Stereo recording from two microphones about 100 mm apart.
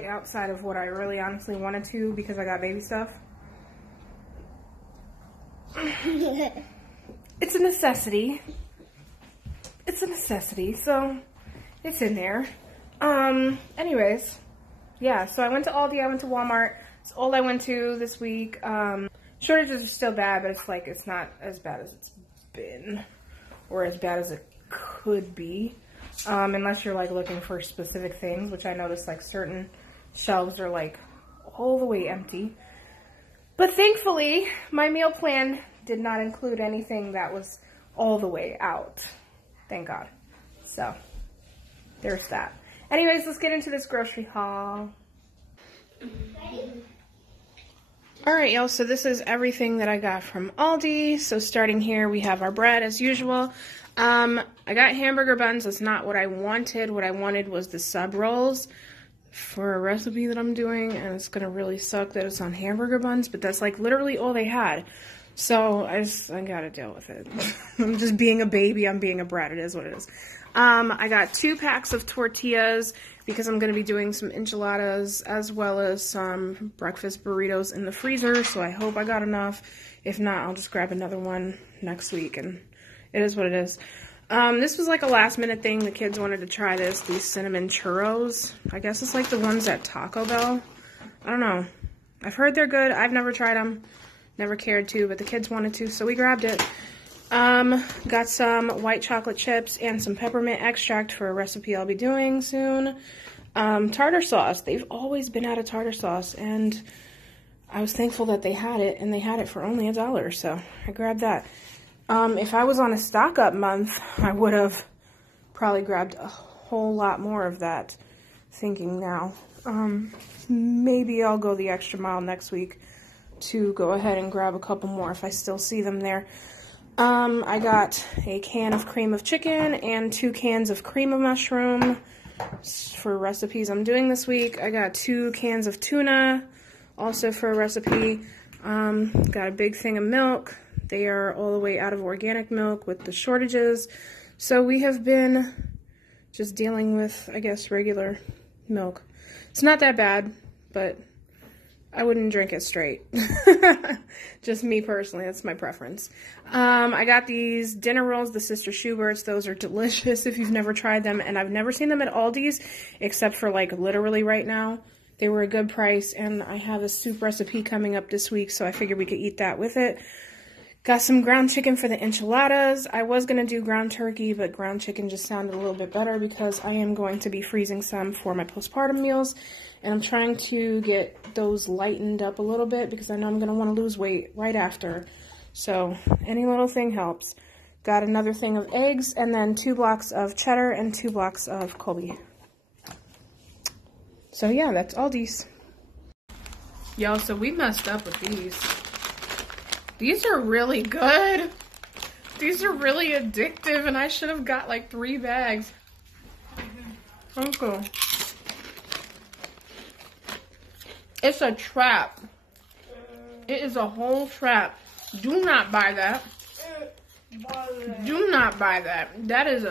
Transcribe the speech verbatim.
outside of what I really honestly wanted to because I got baby stuff. It's a necessity. It's a necessity, so it's in there. Um, anyways, yeah, so I went to Aldi, I went to Walmart. It's all I went to this week. Um, shortages are still bad, but it's like, it's not as bad as it's been, or as bad as it could be. Um, unless you're like looking for specific things, which I noticed like certain shelves are like all the way empty. But thankfully, my meal plan did not include anything that was all the way out. Thank God. So, there's that. Anyways, let's get into this grocery haul. Alright, y'all, so this is everything that I got from Aldi. So starting here, we have our bread as usual. Um, I got hamburger buns. That's not what I wanted. What I wanted was the sub rolls for a recipe that I'm doing, and it's gonna really suck that it's on hamburger buns, but that's like literally all they had. So I just, I gotta deal with it. I'm just being a baby. I'm being a brat. It is what it is. Um, I got two packs of tortillas because I'm going to be doing some enchiladas as well as some breakfast burritos in the freezer. So I hope I got enough. If not, I'll just grab another one next week, and it is what it is. Um, this was like a last minute thing. The kids wanted to try this, these cinnamon churros. I guess it's like the ones at Taco Bell. I don't know. I've heard they're good. I've never tried them. Never cared to, but the kids wanted to, so we grabbed it. Um, got some white chocolate chips and some peppermint extract for a recipe I'll be doing soon. Um, tartar sauce. They've always been out of tartar sauce, and I was thankful that they had it, and they had it for only a dollar, so I grabbed that. Um, if I was on a stock-up month, I would have probably grabbed a whole lot more of that, thinking now. Um, maybe I'll go the extra mile next week to go ahead and grab a couple more if I still see them there. Um, I got a can of cream of chicken and two cans of cream of mushroom for recipes I'm doing this week. I got two cans of tuna, also for a recipe. Um, got a big thing of milk. They are all the way out of organic milk with the shortages. So we have been just dealing with, I guess, regular milk. It's not that bad, but I wouldn't drink it straight. Just me personally, that's my preference. Um, I got these dinner rolls, the Sister Schubert's. Those are delicious if you've never tried them. And I've never seen them at Aldi's, except for like literally right now. They were a good price, and I have a soup recipe coming up this week, so I figured we could eat that with it. Got some ground chicken for the enchiladas. I was going to do ground turkey, but ground chicken just sounded a little bit better because I am going to be freezing some for my postpartum meals. And I'm trying to get those lightened up a little bit because I know I'm going to want to lose weight right after. So any little thing helps. Got another thing of eggs, and then two blocks of cheddar and two blocks of Colby. So yeah, that's Aldi's. Yo, so we messed up with these. These are really good. These are really addictive, and I should have got like three bags. Oh, cool. It's a trap. It is a whole trap. Do not buy that. Do not buy that. That is a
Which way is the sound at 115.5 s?
35° left (ahead or behind).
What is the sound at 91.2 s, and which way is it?
Speech, 20° left (ahead or behind).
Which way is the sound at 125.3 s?
25° left (ahead or behind).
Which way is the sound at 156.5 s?
45° left (ahead or behind).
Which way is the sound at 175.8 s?
45° left (ahead or behind).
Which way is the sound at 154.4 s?
Centre (ahead or behind).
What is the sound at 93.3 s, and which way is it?
A woman's voice, 40° left (ahead or behind).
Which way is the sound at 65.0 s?
35° left (ahead or behind).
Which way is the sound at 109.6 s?
15° left (ahead or behind).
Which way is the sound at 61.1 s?
50° left (ahead or behind).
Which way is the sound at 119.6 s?
20° left (ahead or behind).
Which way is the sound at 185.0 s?
50° left (ahead or behind).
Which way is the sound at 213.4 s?
Centre (ahead or behind).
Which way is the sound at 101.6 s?
30° left (ahead or behind).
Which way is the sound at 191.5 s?
15° left (ahead or behind).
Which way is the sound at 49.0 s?
5° left (ahead or behind).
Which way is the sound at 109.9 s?
15° left (ahead or behind).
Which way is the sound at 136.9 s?
30° left (ahead or behind).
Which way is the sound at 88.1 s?
20° left (ahead or behind).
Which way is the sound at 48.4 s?
30° left (ahead or behind).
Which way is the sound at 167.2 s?
50° left (ahead or behind).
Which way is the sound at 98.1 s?
25° left (ahead or behind).